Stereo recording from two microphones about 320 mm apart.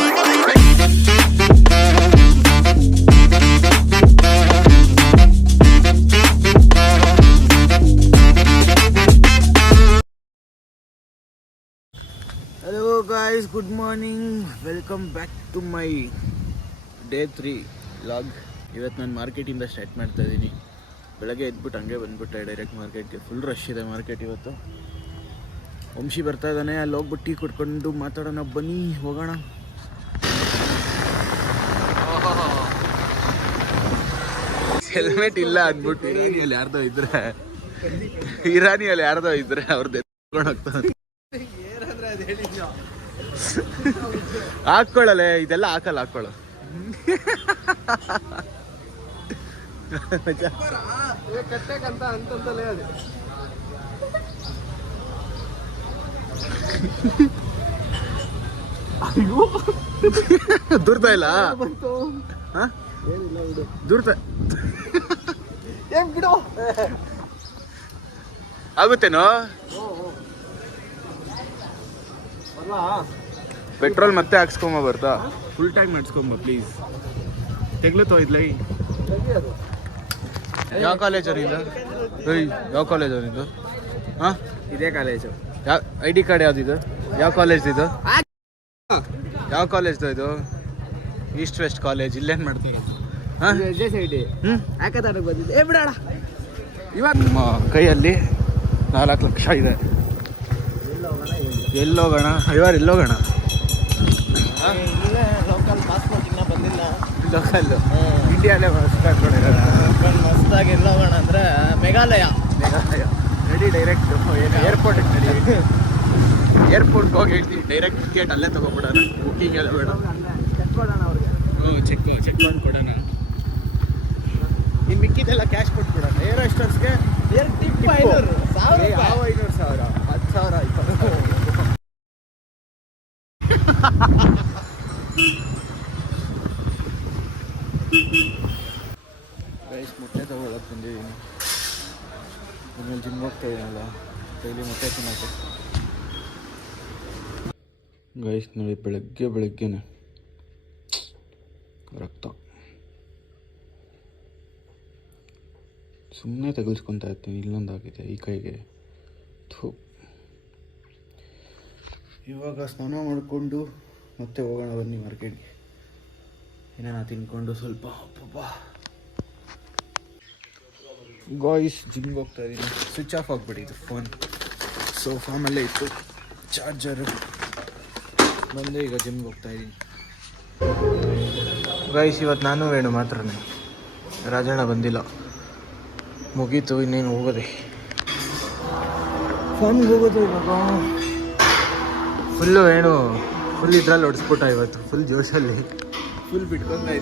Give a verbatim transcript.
Hello guys, good morning. Welcome back to my day three vlog. ಇವತ್ತು ನಾನು ಮಾರ್ಕೆಟಿಂದ start ಮಾಡ್ತಾ ಇದ್ದೀನಿ. ಬೆಳಗ್ಗೆ ಎದ್ಬಿಟ್ಟು ಹಂಗೆ ಬಂದ್ಬಿಟ್ಟೆ ಡೈರೆಕ್ಟ್ ಮಾರ್ಕೆಟ್ಗೆ. ಫುಲ್ ರಶ್ ಇದೆ ಮಾರ್ಕೆಟ್ ಇವತ್ತು. ವಂಶಿ ಬರ್ತಾ ಇದ್ದಾನೆ, ಅಲ್ಲಿ ಹೋಗ್ಬಿಟ್ಟು ಟೀ ಕುಡ್ಕೊಂಡು ಮಾತಾಡೋಣ, ಬನ್ನಿ ಹೋಗೋಣ. ಹೆಲ್ಮೆಟ್ ಇಲ್ಲ ಅಂದ್ಬಿಟ್ಟು ಇರಾನಿಯಲ್ಲಿ ಯಾರ್ದೋ ಇದ್ರೆ ಇರಾನಿಯಲ್ಲಿ ಯಾರ್ದೋ ಇದ್ರೆ ಅವ್ರದ್ದು ಎತ್ಕೊಂಡು ಹೋಗ್ತಾನೆ. ಹಾಕೊಳ್ಳಲೆ, ಇದೆಲ್ಲ ಹಾಕಲ್ಲ, ಹಾಕೊಳ್ಳ. ದೂರ್ತಾ ಇಲ್ಲ ದೂರ್ತಾ ಆಗುತ್ತೇನೋ. ಪೆಟ್ರೋಲ್ ಮತ್ತೆ ಹಾಕ್ಸ್ಕೊಂಬ ಬರ್ತಾ, ಫುಲ್ ಟ್ಯಾಂಕ್ ಮಾಡಿಸ್ಕೊಂಬ ಪ್ಲೀಸ್. ತೆಗ್ಲತ್ತೋ ಇದ್ಲೈ. ಯಾವ ಕಾಲೇಜ್ ಅವರಿಂದ? ಯಾವ ಕಾಲೇಜ್ ಅವರಿಂದ? ಹಾಂ, ಇದೇ ಕಾಲೇಜು. ಯಾವ ಐ ಡಿ ಕಾರ್ಡ್ ಯಾವ್ದಿದು? ಯಾವ ಕಾಲೇಜ್ ಇದು? ಯಾವ ಕಾಲೇಜ್ದು ಇದು? East West college. ಇಲ್ಲೇನು ಮಾಡ್ತೀವಿ? ಹಾಂ, ಹ್ಞೂ ಯಾಕೆ ಬಂದಿದ್ದೆ. ಏ ಬಿಡೋಣ. ಇವಾಗ ನಿಮ್ಮ ಕೈಯಲ್ಲಿ ನಾಲ್ಕು ಲಕ್ಷ ಇದೆ. ಎಲ್ಲೋಗೋಣ? ಐವಾರು ಎಲ್ಲೋಗೋಣ? ಲೋಕಲ್ ಪಾಸ್ಪೋರ್ಟ್ ಇನ್ನೂ ಬಂದಿಲ್ಲ. ಲೋಕಲ್ ಇಂಡಿಯಾಲೇ ಮಸ್ತ್ ಹಾಕೊಂಡಿರೋಣ. ಮಸ್ತಾಗಿ ಎಲ್ಲೋಗೋಣ ಅಂದರೆ ಮೇಘಾಲಯ. ಮೇಘಾಲಯ ರೆಡಿ ಡೈರೆಕ್ಟ್ ಏರ್ಪೋರ್ಟಿಗೆ ನಡಿ. ಏರ್ಪೋರ್ಟ್ಗೆ ಹೋಗಿ ಹೇಳ್ತೀನಿ, ಡೈರೆಕ್ಟ್ ಟಿಕೆಟ್ ಅಲ್ಲೇ ತೊಗೊಬಿಡೋಣ. ಬುಕ್ಕಿಂಗ್ ಎಲ್ಲ ಬೇಡ, ಚೆಕ್ ಕೊಡೋಣ ಅವ್ರಿಗೆ. ಹ್ಞೂ, ಚೆಕ್ ಚೆಕ್ ಮಾಡಿ ಕೊಡೋಣ. ಇನ್ನು ಮಿಕ್ಕಿದೆಲ್ಲ ಕ್ಯಾಶ್ ಕೊಟ್ಬಿಡೋಣ. ಏರ್ ಅಷ್ಟರ್ಸ್ಗೆ ಟಿಪ್ ಐನೂರು ಸಾವಿರ. ಯಾವ ಐನೂರು ಸಾವಿರ? ಹತ್ತು ಸಾವಿರ ಇಪ್ಪತ್ತು. ರೈಸ್ ಮೊಟ್ಟೆ ತಗೊಳಕ್ಕೆ ಬಂದಿದ್ದೀನಿ. ಆಮೇಲೆ ಜಿಮ್ ಹೋಗ್ತಾ ಇದ್ದೀನಲ್ಲ, ಡೈಲಿ ಮೊಟ್ಟೆ ತಿನ್ನೋಕ್ಕೆ. ಗೈಸ್ ನೋಡಿ, ಬೆಳಗ್ಗೆ ಬೆಳಗ್ಗೆನೆ ರಕ್ತ ಸುಮ್ಮನೆ ತಗಲ್ಸ್ಕೊತಾ ಇರ್ತೀನಿ. ಇಲ್ಲೊಂದಾಗಿದೆ ಈ ಕೈಗೆ. ಥೂ, ಇವಾಗ ಸ್ನಾನ ಮಾಡಿಕೊಂಡು ಮತ್ತೆ ಹೋಗೋಣ ಬನ್ನಿ ಮಾರ್ಕೆಟ್ಗೆ. ಏನೇನ ತಿನ್ಕೊಂಡು ಸ್ವಲ್ಪ. ಅಪ್ಪಪ್ಪ ಗಾಯ್ಸ್, ಜಿಮ್ಗೆ ಹೋಗ್ತಾ ಇದ್ದೀನಿ. ಸ್ವಿಚ್ ಆಫ್ ಆಗಿಬಿಟ್ಟಿತ್ತು ಫೋನ್. ಸೊ ಫೋನಲ್ಲೇ ಇತ್ತು ಚಾರ್ಜರು. ಬಂದೆ ಈಗ ಜಿಮ್ಗೆ ಹೋಗ್ತಾ ಇದ್ದೀನಿ. ಗಾಯ್ಸ್, ಇವತ್ತು ನಾನು ವೇಣು ಮಾತ್ರನೇ, ರಾಜಣ್ಣ ಬಂದಿಲ್ಲ. ಮುಗೀತು, ಇನ್ನೇನು ಹೋಗೋದೆ. ಫೋನ್ಗೆ ಹೋಗೋದು ಇವಾಗ. ಫುಲ್ಲು ವೇಣು ಫುಲ್ ಇದ್ರಲ್ಲಿ ಹೊಡಿಸ್ಬಿಟ್ಟ ಇವತ್ತು. Full ಜೋಶಲ್ಲಿ full ಬಿಟ್ಕೊಂಡ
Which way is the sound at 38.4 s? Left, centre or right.
Centre.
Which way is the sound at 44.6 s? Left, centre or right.
Centre.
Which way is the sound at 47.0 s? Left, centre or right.
Centre.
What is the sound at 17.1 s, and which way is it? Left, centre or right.
Speech, centre.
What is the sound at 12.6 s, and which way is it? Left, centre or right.
Speech, centre.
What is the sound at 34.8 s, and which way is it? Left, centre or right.
Speech, centre.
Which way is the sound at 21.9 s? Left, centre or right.
Centre.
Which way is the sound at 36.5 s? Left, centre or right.
Centre.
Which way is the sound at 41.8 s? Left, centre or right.
Left.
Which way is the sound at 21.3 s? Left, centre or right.
Centre.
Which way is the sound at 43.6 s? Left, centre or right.
Centre.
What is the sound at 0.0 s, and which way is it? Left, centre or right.
Music, centre.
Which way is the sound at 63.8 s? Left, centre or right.
Centre.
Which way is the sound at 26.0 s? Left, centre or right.
Centre.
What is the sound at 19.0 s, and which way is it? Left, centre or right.
Speech, centre.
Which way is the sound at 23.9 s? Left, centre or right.
Left.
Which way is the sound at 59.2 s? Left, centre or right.
Centre.